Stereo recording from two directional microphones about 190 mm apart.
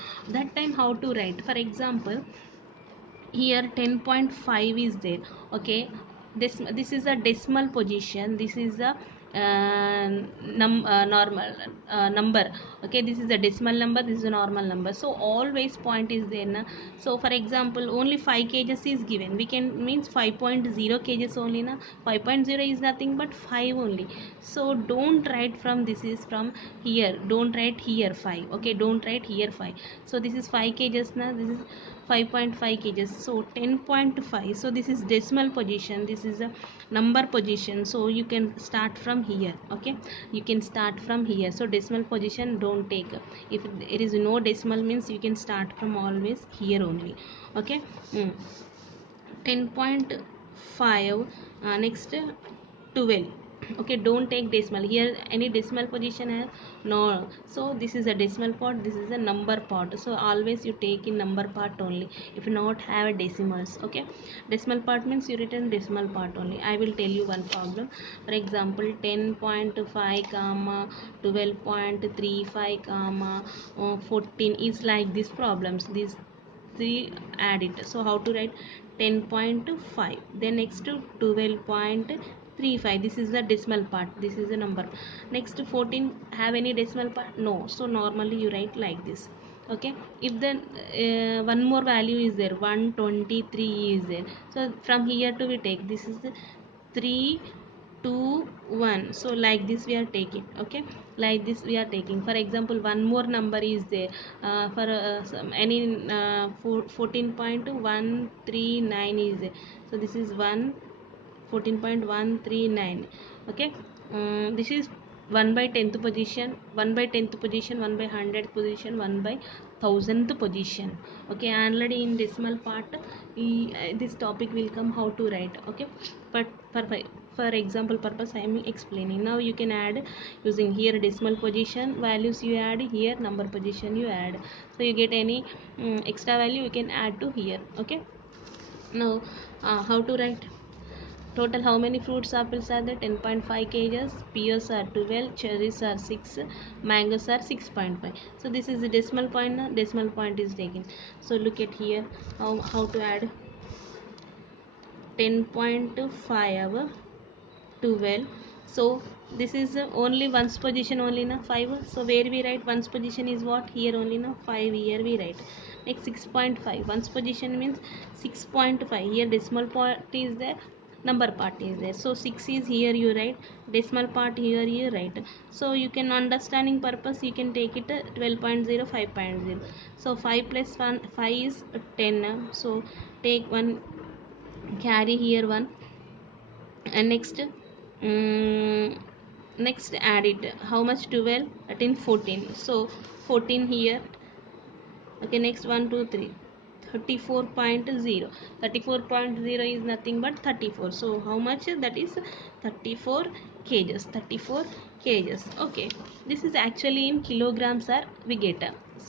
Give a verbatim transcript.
That time how to write? For example, here ten point five is there. Okay, this this is a decimal position, this is a uh, num uh, normal uh, number. Okay, this is a decimal number, this is a normal number, so always point is there na? So for example, only five kgs is given, we can means five point zero kgs only na. Five point zero is nothing but five only, so don't write from this is from here, don't write here five. Okay, don't write here five. So this is five kgs na, this is five point five kgs, so ten point five. So this is decimal position, this is a number position, so you can start from here. Okay, you can start from here. So decimal position don't take. If it is no decimal means you can start from always here only. Okay, mm. ten point five. Uh, next twelve. Okay, don't take decimal here, any decimal position has no. So this is a decimal part, this is a number part, so always you take in number part only, if not have decimals. Okay, decimal part means you written decimal part only. I will tell you one problem. For example, ten point five comma twelve point three five comma uh, fourteen is like these problems, these three add it. So how to write? Ten point five, then next to twelve point three five, this is the decimal part, this is the number. Next to fourteen, have any decimal part? No, so normally you write like this. Okay, if then uh, one more value is there, one twenty-three is there, so from here to we take, this is the three two one, so like this we are taking. Okay, like this we are taking. For example, one more number is there, uh, for uh, some, any uh, fourteen point one three nine is there, so this is one fourteen point one three nine. Okay, um, this is one by tenth position, one by tenth position, one by hundredth position, one by thousandth position. Okay, already in decimal part e, uh, this topic will come how to write. Okay, but for for example purpose I am explaining. Now you can add using here decimal position values you add, here number position you add, so you get any um, extra value you can add to here. Okay, now uh, how to write? Total how many fruits, apples are there? ten point five kgs, pears are twelve, cherries are six, mangoes are six point five. So this is the decimal point now, decimal point is taken. So look at here how, how to add. Ten point five, twelve, so this is only one's position only na, five, so where we write one's position is what? Here only na, five here we write. Next six point five, one's position means six point five, here decimal part is there, number part is there, so six is here you write, decimal part here you write. So you can understanding purpose you can take it twelve point zero, five point zero. So five plus one, five is ten, so take one, carry here one, and next um, next add it. How much? twelve, thirteen, fourteen, so fourteen here. Okay, next one two three, thirty-four point zero. thirty-four point zero is nothing but thirty-four. So how much? That is thirty-four kgs. thirty-four kgs. Okay, this is actually in kilograms are we get.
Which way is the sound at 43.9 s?
45° right (ahead or behind).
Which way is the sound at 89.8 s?
50° right (ahead or behind).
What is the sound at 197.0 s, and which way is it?
A woman's voice, 50° right (ahead or behind).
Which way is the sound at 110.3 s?
50° right (ahead or behind).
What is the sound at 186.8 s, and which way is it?
A woman's voice, 50° right (ahead or behind).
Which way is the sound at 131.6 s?
50° right (ahead or behind).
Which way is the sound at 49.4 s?
55° right (ahead or behind).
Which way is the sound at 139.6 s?
50° right (ahead or behind).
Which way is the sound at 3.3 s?
50° right (ahead or behind).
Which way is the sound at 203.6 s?
50° right (ahead or behind).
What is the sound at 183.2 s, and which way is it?
A woman's voice, 50° right (ahead or behind).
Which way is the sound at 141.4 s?
50° right (ahead or behind).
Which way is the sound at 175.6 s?
50° right (ahead or behind).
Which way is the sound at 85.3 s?
50° right (ahead or behind).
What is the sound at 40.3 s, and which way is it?
A woman's voice, 50° right (ahead or behind).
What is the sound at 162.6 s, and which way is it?
A woman's voice, 45° right (ahead or behind).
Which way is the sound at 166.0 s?
45° right (ahead or behind).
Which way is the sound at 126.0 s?
50° right (ahead or behind).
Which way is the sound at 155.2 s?
55° right (ahead or behind).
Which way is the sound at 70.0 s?
50° right (ahead or behind).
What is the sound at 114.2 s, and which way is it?
A woman's voice, 45° right (ahead or behind).